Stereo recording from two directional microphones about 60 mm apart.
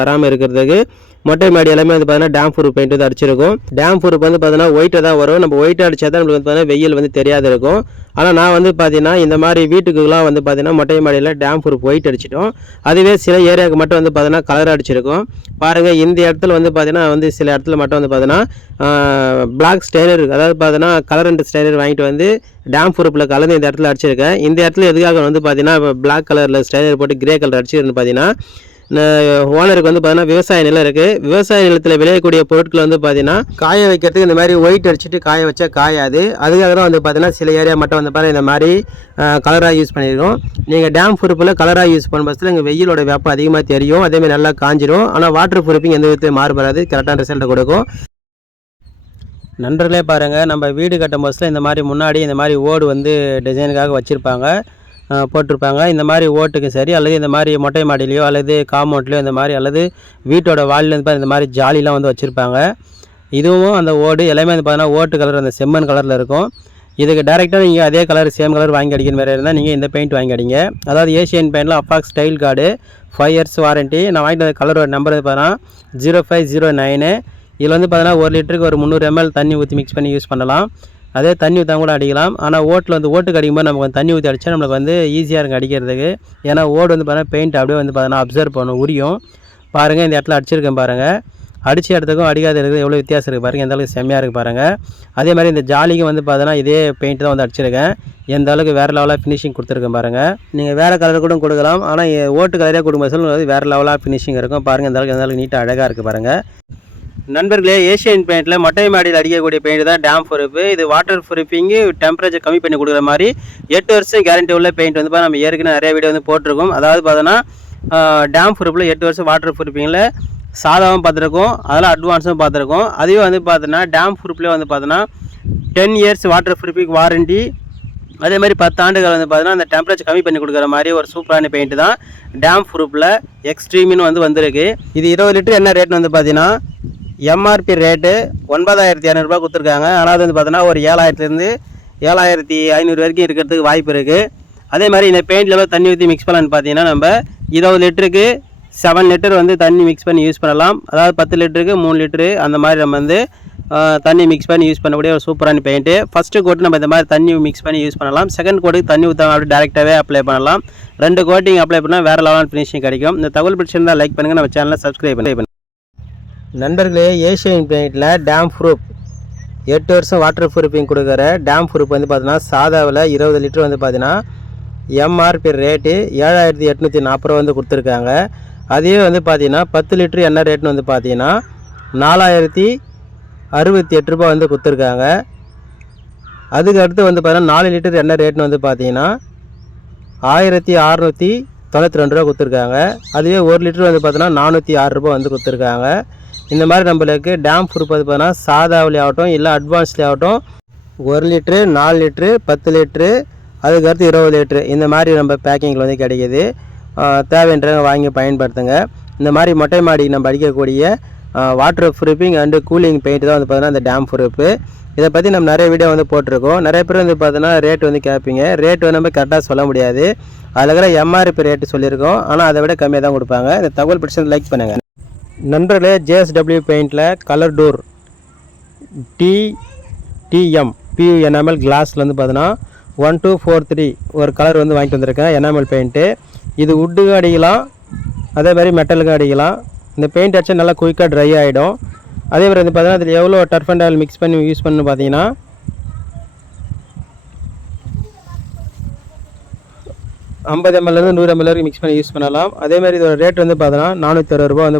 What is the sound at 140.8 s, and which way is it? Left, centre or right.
Speech, left.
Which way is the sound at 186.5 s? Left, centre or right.
Left.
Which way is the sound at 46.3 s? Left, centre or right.
Left.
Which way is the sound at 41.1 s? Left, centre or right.
Left.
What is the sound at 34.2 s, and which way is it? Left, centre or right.
Speech, left.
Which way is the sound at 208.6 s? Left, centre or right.
Left.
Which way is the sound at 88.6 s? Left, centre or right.
Left.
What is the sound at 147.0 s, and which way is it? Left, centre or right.
Speech, centre.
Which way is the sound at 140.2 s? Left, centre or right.
Left.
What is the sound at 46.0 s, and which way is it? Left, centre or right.
Speech, left.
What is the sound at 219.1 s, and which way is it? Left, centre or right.
Speech, left.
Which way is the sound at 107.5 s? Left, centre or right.
Left.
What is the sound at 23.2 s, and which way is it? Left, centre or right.
Speech, left.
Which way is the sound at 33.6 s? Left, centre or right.
Left.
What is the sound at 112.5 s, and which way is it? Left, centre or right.
Speech, centre.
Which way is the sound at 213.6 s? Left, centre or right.
Left.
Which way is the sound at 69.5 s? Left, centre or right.
Left.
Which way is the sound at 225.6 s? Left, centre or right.
Left.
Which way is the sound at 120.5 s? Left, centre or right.
Centre.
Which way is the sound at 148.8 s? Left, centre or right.
Left.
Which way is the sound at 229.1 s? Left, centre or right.
Left.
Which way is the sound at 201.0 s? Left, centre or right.
Left.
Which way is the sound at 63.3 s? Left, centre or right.
Left.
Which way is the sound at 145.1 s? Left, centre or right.
Left.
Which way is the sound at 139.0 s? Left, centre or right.
Left.